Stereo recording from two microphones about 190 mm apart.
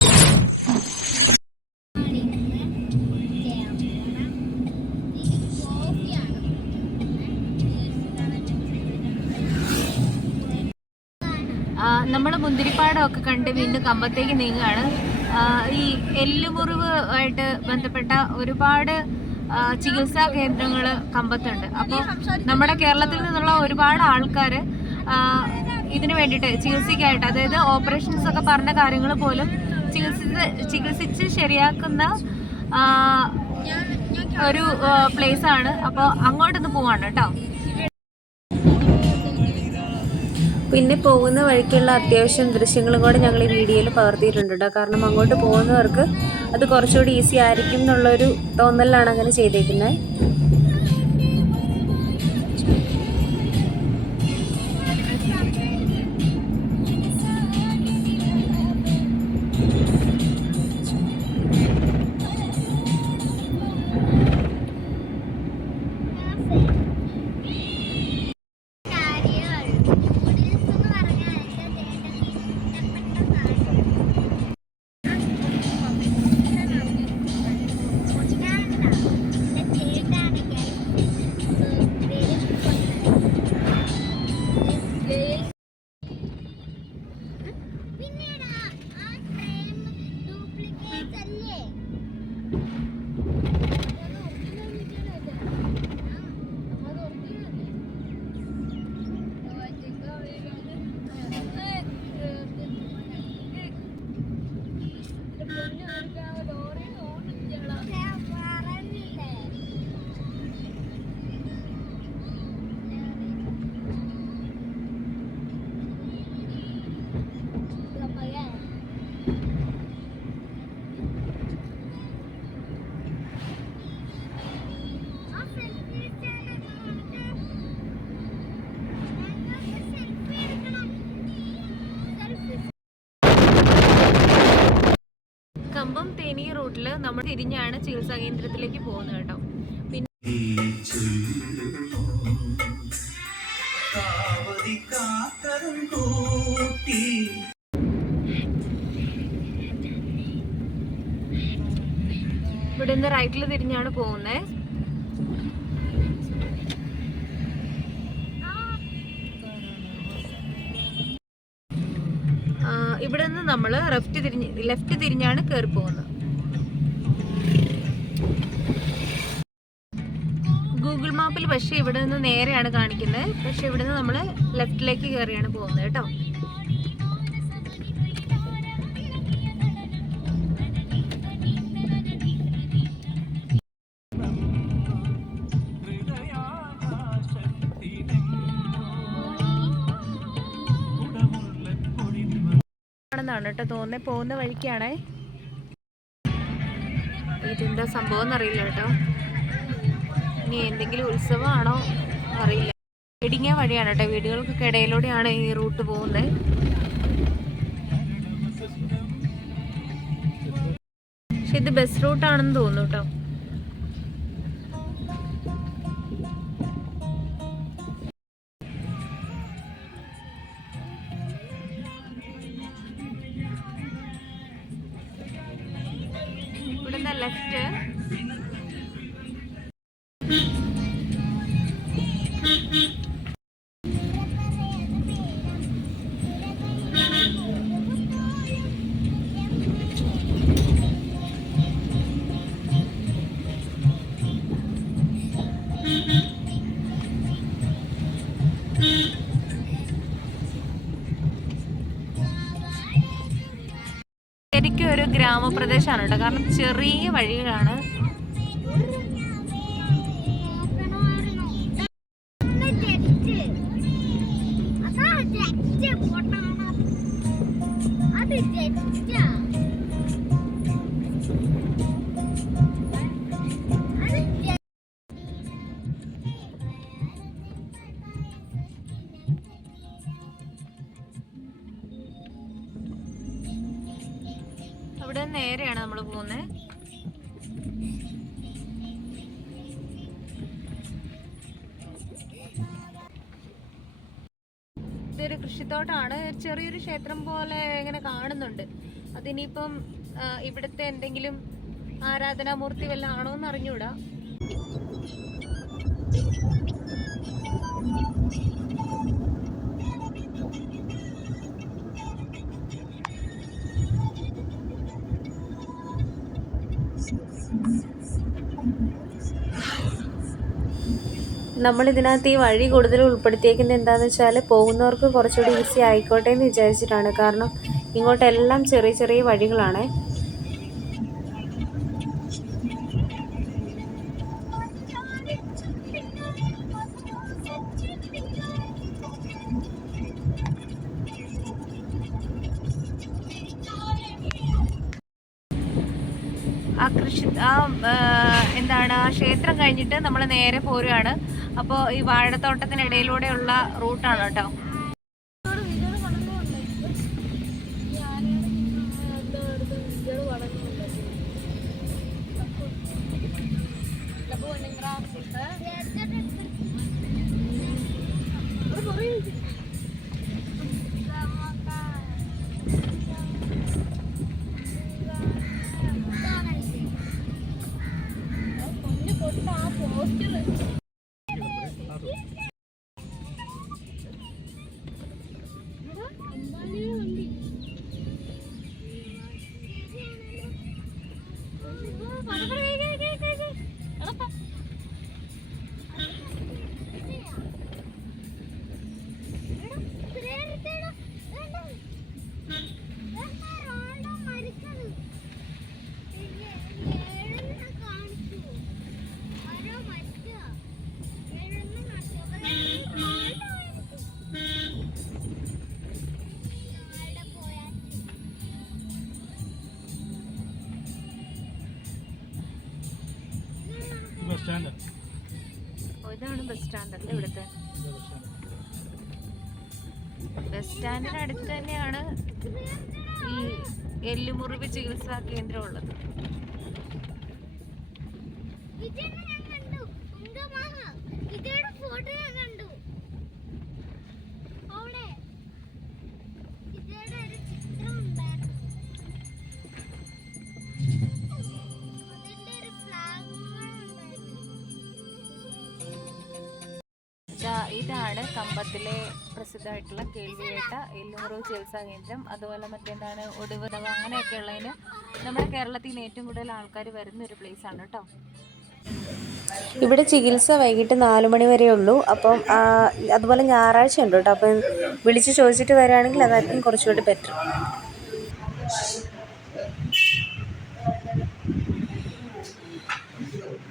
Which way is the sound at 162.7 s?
Centre (ahead or behind).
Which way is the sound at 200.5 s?
5° left (ahead or behind).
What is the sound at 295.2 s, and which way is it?
Speech, 20° left (ahead or behind).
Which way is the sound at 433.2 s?
5° right (ahead or behind).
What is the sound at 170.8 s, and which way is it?
Speech, centre (ahead or behind).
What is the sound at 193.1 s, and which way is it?
Speech, 5° right (ahead or behind).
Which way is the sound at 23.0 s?
5° right (ahead or behind).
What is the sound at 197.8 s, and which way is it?
Speech, centre (ahead or behind).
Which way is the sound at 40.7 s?
15° right (ahead or behind).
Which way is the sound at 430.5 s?
Centre (ahead or behind).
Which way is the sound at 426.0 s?
5° right (ahead or behind).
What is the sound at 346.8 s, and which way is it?
Speech, centre (ahead or behind).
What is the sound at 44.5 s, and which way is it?
Speech, 5° right (ahead or behind).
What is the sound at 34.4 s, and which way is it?
Speech, 5° right (ahead or behind).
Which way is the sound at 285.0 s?
Centre (ahead or behind).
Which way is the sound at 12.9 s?
Centre (ahead or behind).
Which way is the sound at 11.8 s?
Centre (ahead or behind).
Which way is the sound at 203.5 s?
Centre (ahead or behind).